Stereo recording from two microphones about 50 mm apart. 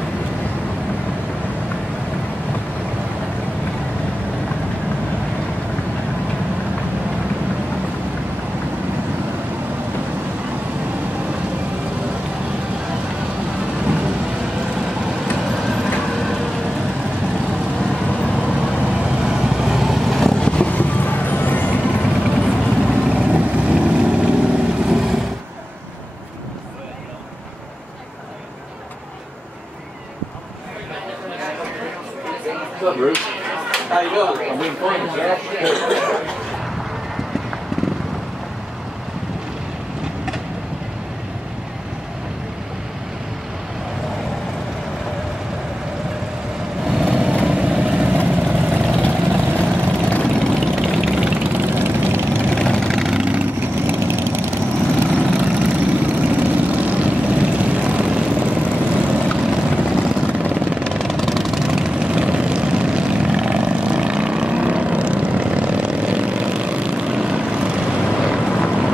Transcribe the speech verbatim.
What's up, Bruce? How you doing? I'm doing fine, sir.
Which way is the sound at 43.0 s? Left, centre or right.
Centre.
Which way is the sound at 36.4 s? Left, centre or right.
Centre.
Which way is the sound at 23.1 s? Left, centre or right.
Right.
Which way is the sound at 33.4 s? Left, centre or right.
Centre.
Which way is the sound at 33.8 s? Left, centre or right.
Centre.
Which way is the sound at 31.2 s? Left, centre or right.
Centre.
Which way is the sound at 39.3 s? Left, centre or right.
Centre.